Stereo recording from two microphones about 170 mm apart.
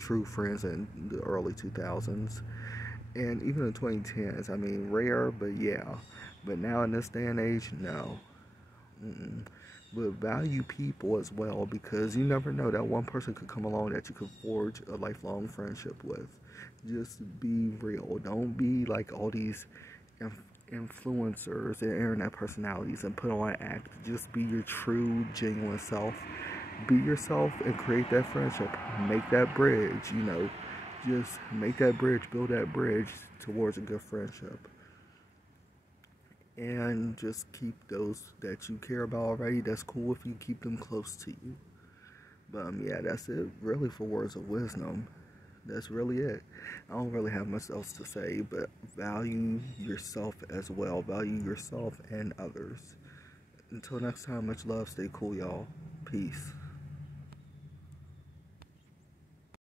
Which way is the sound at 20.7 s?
10° left (ahead or behind).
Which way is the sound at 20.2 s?
20° left (ahead or behind).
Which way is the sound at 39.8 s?
15° left (ahead or behind).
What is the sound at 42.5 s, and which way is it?
Speech, 20° left (ahead or behind).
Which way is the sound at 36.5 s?
15° left (ahead or behind).